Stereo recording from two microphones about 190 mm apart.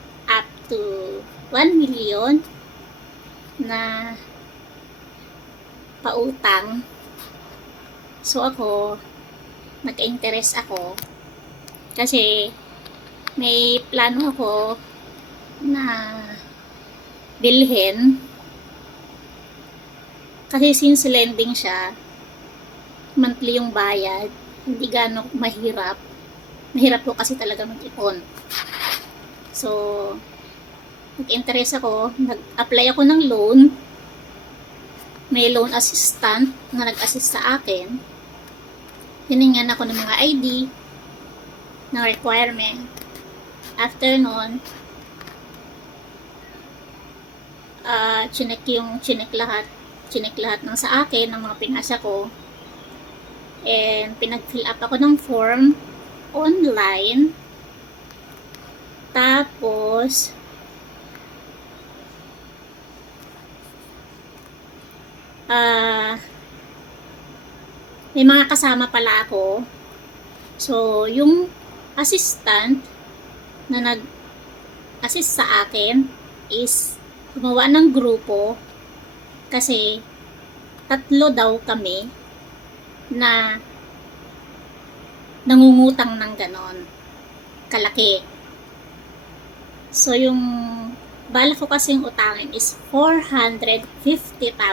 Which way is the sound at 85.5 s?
30° right (ahead or behind).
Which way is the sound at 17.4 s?
15° right (ahead or behind).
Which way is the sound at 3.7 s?
20° right (ahead or behind).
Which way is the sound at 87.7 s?
25° right (ahead or behind).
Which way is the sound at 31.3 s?
20° right (ahead or behind).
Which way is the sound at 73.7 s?
20° right (ahead or behind).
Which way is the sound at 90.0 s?
25° right (ahead or behind).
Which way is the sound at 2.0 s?
20° right (ahead or behind).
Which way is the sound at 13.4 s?
20° right (ahead or behind).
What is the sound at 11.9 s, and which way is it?
A woman's voice, 20° right (ahead or behind).